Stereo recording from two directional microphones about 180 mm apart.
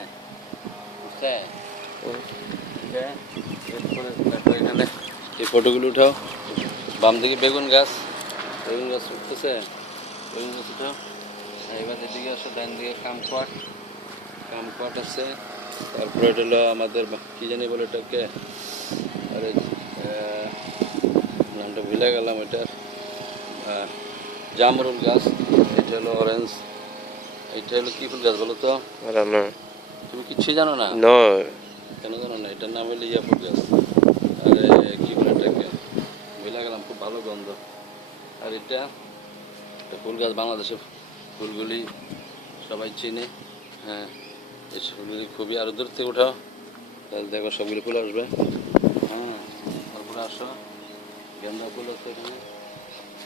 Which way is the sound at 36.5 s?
30° right (ahead or behind).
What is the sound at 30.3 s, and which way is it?
A man's voice, 25° right (ahead or behind).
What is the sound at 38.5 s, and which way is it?
Speech, 30° left (ahead or behind).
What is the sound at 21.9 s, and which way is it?
Speech, 45° right (ahead or behind).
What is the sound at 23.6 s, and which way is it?
Speech, 45° right (ahead or behind).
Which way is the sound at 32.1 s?
35° right (ahead or behind).